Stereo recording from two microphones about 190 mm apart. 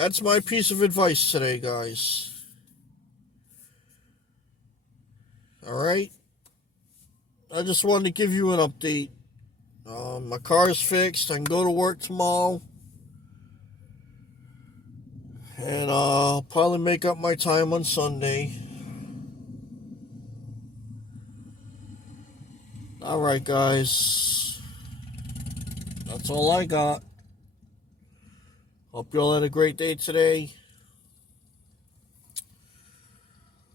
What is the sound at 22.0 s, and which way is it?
Vehicle, 40° left (ahead or behind).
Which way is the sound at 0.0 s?
30° left (ahead or behind).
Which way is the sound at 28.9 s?
20° left (ahead or behind).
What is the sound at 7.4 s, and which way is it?
Speech, 25° left (ahead or behind).